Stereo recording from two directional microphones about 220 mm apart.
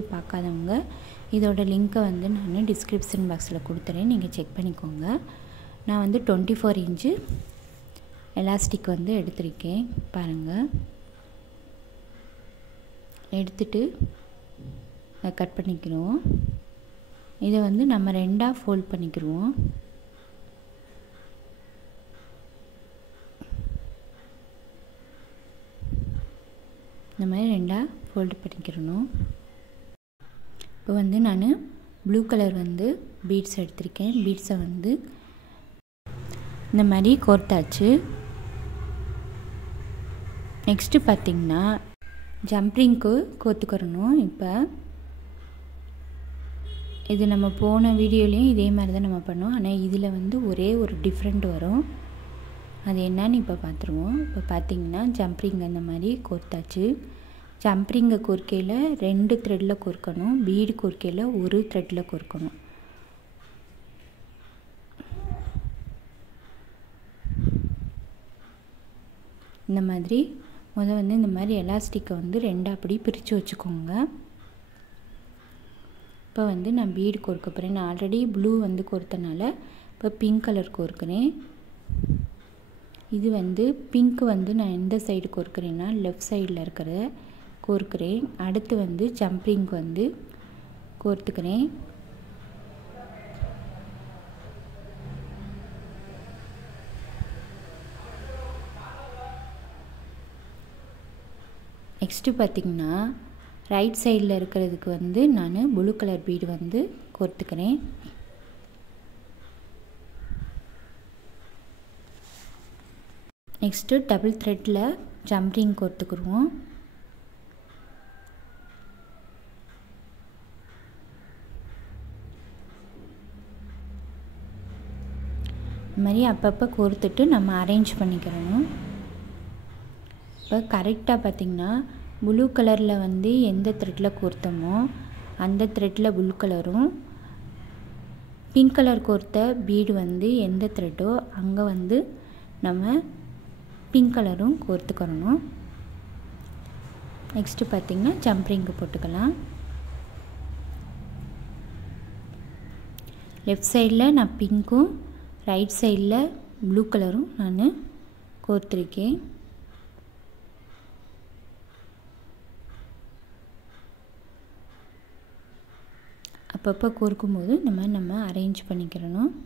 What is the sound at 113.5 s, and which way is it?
A woman's voice, 40° right (ahead or behind).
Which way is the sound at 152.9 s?
35° right (ahead or behind).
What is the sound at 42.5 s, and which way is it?
A woman's voice, 30° right (ahead or behind).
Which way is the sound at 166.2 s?
35° right (ahead or behind).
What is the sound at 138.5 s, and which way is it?
A woman's voice, 35° right (ahead or behind).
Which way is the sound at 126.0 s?
40° right (ahead or behind).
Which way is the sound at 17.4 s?
35° right (ahead or behind).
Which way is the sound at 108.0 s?
25° right (ahead or behind).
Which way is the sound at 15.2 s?
35° right (ahead or behind).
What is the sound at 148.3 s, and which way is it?
A woman's voice, 35° right (ahead or behind).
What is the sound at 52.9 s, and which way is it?
A woman's voice, 35° right (ahead or behind).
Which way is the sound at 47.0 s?
30° right (ahead or behind).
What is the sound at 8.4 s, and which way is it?
A woman's voice, 35° right (ahead or behind).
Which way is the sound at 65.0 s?
25° right (ahead or behind).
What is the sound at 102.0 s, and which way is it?
A woman's voice, 30° right (ahead or behind).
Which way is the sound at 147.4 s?
35° right (ahead or behind).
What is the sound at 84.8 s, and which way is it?
A woman's voice, 30° right (ahead or behind).